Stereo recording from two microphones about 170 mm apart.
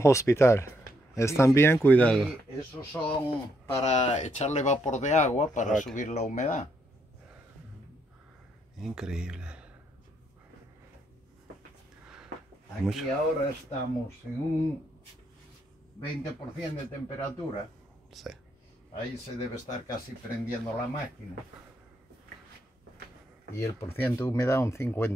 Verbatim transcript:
Hospital. Están sí, bien cuidados. Y esos son para echarle vapor de agua para okay. subir la humedad. Increíble. Aquí Mucho. ahora estamos en un veinte por ciento de temperatura. Sí. Ahí se debe estar casi prendiendo la máquina. Y el porcentaje de humedad un cincuenta.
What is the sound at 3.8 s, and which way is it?
Speech, 40° left (ahead or behind).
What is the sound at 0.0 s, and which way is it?
Speech, 15° left (ahead or behind).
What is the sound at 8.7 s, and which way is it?
Speech, 5° right (ahead or behind).